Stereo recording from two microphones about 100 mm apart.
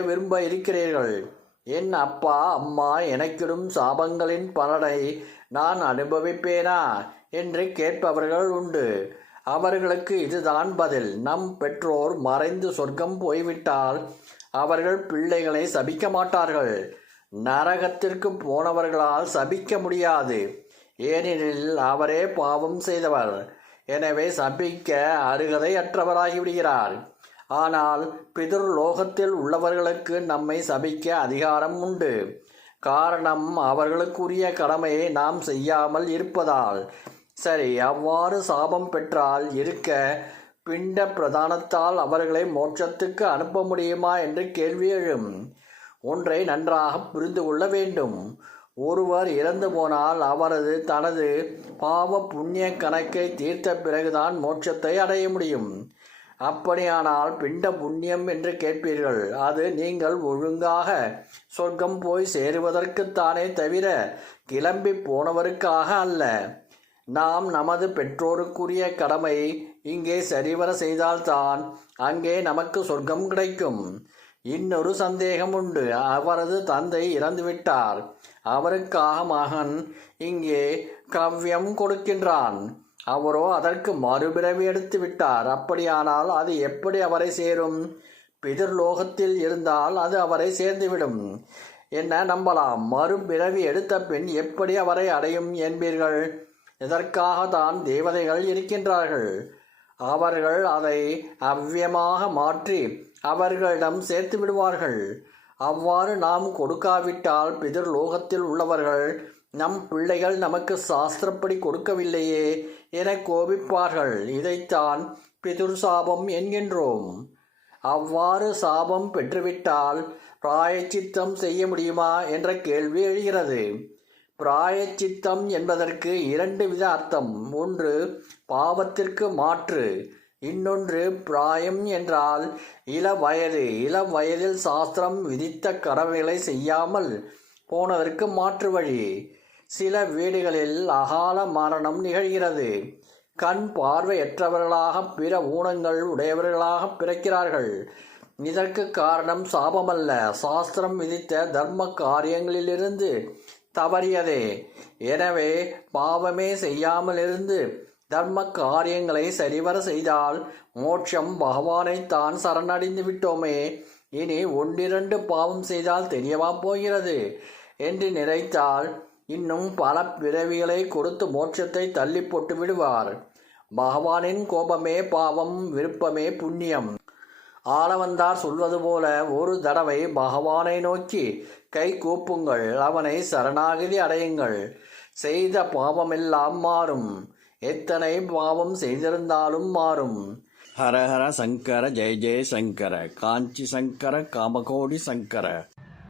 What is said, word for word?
விரும்ப இருக்கிறீர்கள்? என் அப்பா அம்மா எனக்கிடும் சாபங்களின் பலனை நான் அனுபவிப்பேனா என்று கேட்பவர்கள் உண்டு. அவர்களுக்கு இதுதான் பதில். நம் பெற்றோர் மறைந்து சொர்க்கம் போய்விட்டால் அவர்கள் பிள்ளைகளை சபிக்க மாட்டார்கள். நரகத்திற்கு போனவர்களால் சபிக்க முடியாது. ஏனெனில் அவரே பாவம் செய்தவர். எனவே சபிக்க அருகதை அற்றவராகிவிடுகிறார். ஆனால் பிதுர்லோகத்தில் உள்ளவர்களுக்கு நம்மை சபிக்க அதிகாரம் உண்டு. காரணம் அவர்களுக்குரிய கடமையை நாம் செய்யாமல் இருப்பதால். சரி, அவ்வாறு சாபம் பெற்றால் இருக்க பிண்ட பிரதானத்தால் அவர்களை மோட்சத்துக்கு அனுப்ப முடியுமா என்று கேள்வி எழும். ஒன்றை நன்றாக புரிந்து கொள்ள வேண்டும். ஒருவர் இறந்து போனால் அவரது தனது பாவ புண்ணிய கணக்கை தீர்த்த பிறகுதான் மோட்சத்தை அடைய முடியும். அப்படியானால் பிண்ட புண்ணியம் என்று கேட்பீர்கள். அது நீங்கள் ஒழுங்காக சொர்க்கம் போய் சேருவதற்குத்தானே தவிர கிளம்பி போனவருக்காக அல்ல. நாம் நமது பெற்றோருக்குரிய கடமை இங்கே சரிவர செய்தால்தான் அங்கே நமக்கு சொர்க்கம் கிடைக்கும். இன்னொரு சந்தேகம் உண்டு. அவரது தந்தை இறந்துவிட்டார். அவருக்காக மகன் இங்கே கவ்யம் கொடுக்கின்றான். அவரோ அதற்கு மறுபிறவி எடுத்து விட்டார். அப்படியானால் அது எப்படி அவரை சேரும்? பிதர்லோகத்தில் இருந்தால் அது அவரை சேர்ந்துவிடும் என்ன நம்பலாம். மறுபிறவி எடுத்த பின் எப்படி அவரை அடையும் என்பீர்கள்? இதற்காக தான் தேவதைகள் இருக்கின்றார்கள். அவர்கள் அதை அவ்வியமாக மாற்றி அவர்களிடம் சேர்த்து விடுவார்கள். அவ்வாறு நாம் கொடுக்காவிட்டால் பிதர்லோகத்தில் உள்ளவர்கள் நம் பிள்ளைகள் நமக்கு சாஸ்திரப்படி கொடுக்கவில்லையே என கோபிப்பார்கள். இதைத்தான் பிதுர் சாபம் என்கின்றோம். அவ்வாறு சாபம் பெற்றுவிட்டால் பிராயச்சித்தம் செய்ய முடியுமா என்ற கேள்வி எழுகிறது. பிராயச்சித்தம் என்பதற்கு இரண்டு வித அர்த்தம். ஒன்று பாவத்திற்கு மாற்று, இன்னொன்று பிராயம் என்றால் இள வயது. இளம் வயதில் சாஸ்திரம் விதித்த கடமைகளை செய்யாமல் போனதற்கு மாற்று வழி. சில வீடுகளில் அகால மரணம் நிகழ்கிறது. கண் பார்வையற்றவர்களாக பிற ஊனங்கள் உடையவர்களாக பிறக்கிறார்கள். இதற்கு காரணம் சாபமல்ல, சாஸ்திரம் விதித்த தர்ம காரியங்களிலிருந்து தவறியதே. எனவே பாவமே செய்யாமல் இருந்து தர்ம காரியங்களை சரிவர செய்தால் மோட்சம் பகவானை தான் சரணடைந்து விட்டோமே, இனி ஒன்றிரண்டு பாவம் செய்தால் தெரியவா போகிறது என்று நினைத்தால் இன்னும் பல பிறவிகளை கொடுத்து மோட்சத்தை தள்ளி போட்டு விடுவார். பகவானின் கோபமே பாவம், விருப்பமே புண்ணியம். ஆளவந்தார் சொல்வது போல ஒரு தடவை பகவானை நோக்கி கை கூப்புங்கள், அவனை சரணாகதி அடையுங்கள், செய்த பாவமெல்லாம் மாறும். எத்தனை பாவம் செய்திருந்தாலும் மாறும். ஹரஹர சங்கர, ஜெய ஜெய சங்கர, காஞ்சி சங்கர, காமகோடி சங்கர.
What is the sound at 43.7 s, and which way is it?
Speech, 35° right (ahead or behind).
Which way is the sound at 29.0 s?
35° right (ahead or behind).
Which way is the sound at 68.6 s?
30° right (ahead or behind).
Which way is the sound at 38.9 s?
35° right (ahead or behind).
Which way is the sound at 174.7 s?
30° right (ahead or behind).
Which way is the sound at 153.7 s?
25° right (ahead or behind).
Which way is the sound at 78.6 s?
Centre (ahead or behind).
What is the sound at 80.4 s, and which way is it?
Speech, 20° right (ahead or behind).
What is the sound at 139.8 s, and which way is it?
Speech, 30° right (ahead or behind).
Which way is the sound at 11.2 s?
20° right (ahead or behind).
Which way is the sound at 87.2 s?
35° right (ahead or behind).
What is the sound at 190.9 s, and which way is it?
Speech, 90° left.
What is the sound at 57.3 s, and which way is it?
Speech, 35° right (ahead or behind).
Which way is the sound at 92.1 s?
20° right (ahead or behind).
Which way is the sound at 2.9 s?
30° right (ahead or behind).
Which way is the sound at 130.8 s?
35° right (ahead or behind).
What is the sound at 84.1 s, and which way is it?
A man's voice, 30° right (ahead or behind).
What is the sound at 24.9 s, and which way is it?
Speech, 25° right (ahead or behind).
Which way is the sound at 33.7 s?
30° right (ahead or behind).